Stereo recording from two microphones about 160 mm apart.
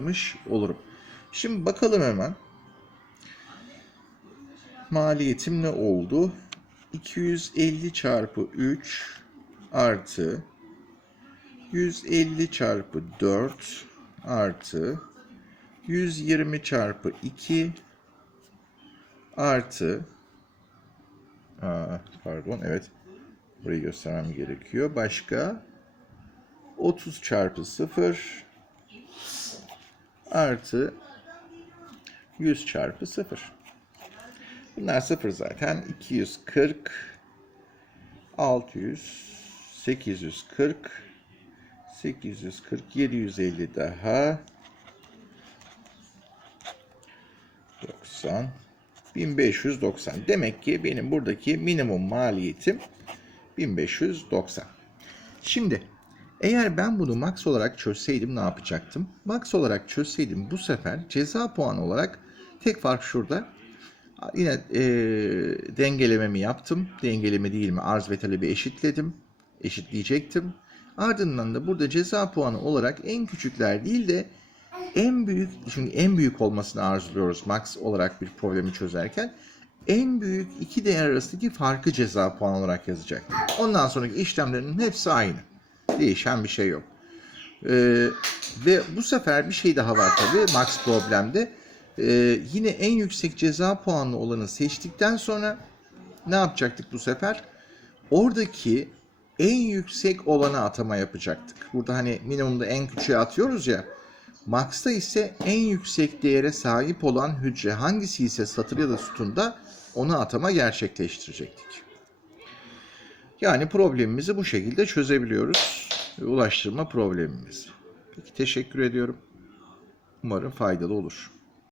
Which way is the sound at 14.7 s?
15° left (ahead or behind).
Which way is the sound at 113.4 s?
5° left (ahead or behind).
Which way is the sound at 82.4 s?
Centre (ahead or behind).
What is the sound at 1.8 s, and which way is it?
Speech, centre (ahead or behind).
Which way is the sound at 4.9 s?
5° left (ahead or behind).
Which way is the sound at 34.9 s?
20° left (ahead or behind).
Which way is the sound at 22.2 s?
15° left (ahead or behind).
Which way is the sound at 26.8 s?
25° right (ahead or behind).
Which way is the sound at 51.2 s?
15° left (ahead or behind).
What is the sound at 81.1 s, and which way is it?
Speech, 25° left (ahead or behind).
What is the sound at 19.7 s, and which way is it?
Speech, 5° left (ahead or behind).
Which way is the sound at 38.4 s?
15° left (ahead or behind).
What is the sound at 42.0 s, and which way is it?
Speech, 15° left (ahead or behind).